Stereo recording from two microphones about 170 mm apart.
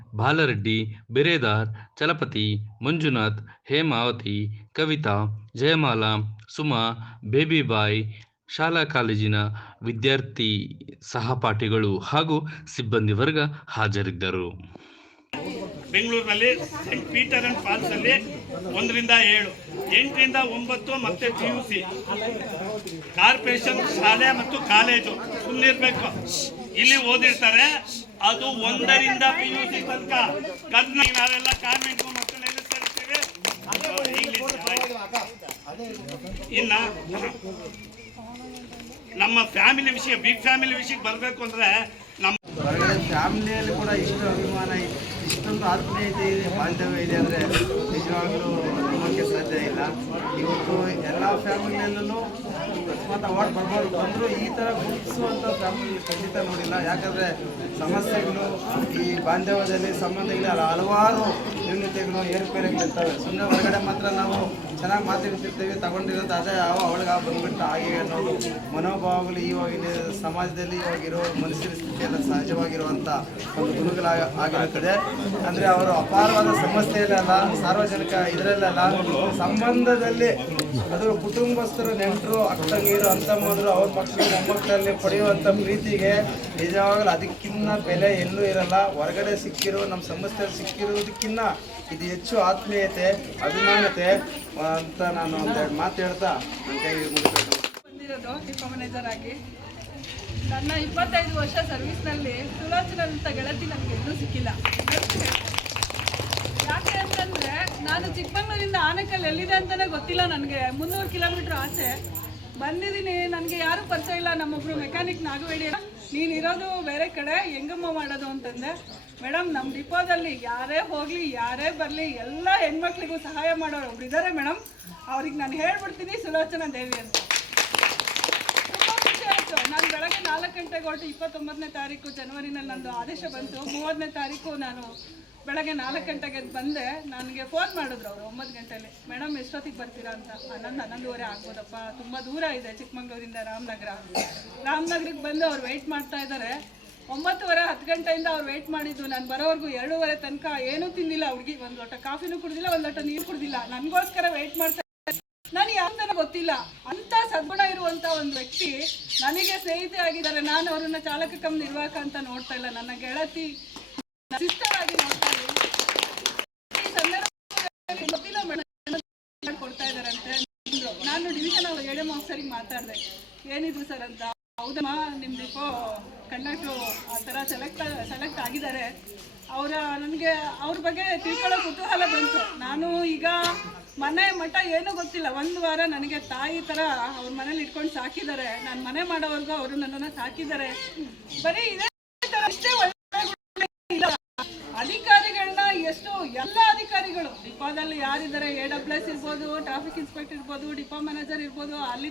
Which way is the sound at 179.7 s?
10° right (ahead or behind).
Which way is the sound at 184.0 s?
5° right (ahead or behind).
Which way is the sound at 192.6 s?
10° right (ahead or behind).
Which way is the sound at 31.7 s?
60° right (ahead or behind).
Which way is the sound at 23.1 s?
Centre (ahead or behind).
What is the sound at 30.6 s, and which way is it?
A man's voice, 5° left (ahead or behind).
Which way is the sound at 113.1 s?
10° right (ahead or behind).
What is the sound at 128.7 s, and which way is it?
Clapping, 25° right (ahead or behind).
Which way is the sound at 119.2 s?
5° right (ahead or behind).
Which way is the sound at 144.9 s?
5° right (ahead or behind).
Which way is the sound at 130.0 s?
10° right (ahead or behind).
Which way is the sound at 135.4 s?
5° right (ahead or behind).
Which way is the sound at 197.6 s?
10° right (ahead or behind).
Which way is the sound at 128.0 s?
25° right (ahead or behind).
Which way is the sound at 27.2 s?
10° left (ahead or behind).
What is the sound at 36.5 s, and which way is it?
A man's voice, centre (ahead or behind).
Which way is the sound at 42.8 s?
5° left (ahead or behind).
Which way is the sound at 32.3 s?
60° right (ahead or behind).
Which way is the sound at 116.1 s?
10° right (ahead or behind).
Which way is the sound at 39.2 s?
5° left (ahead or behind).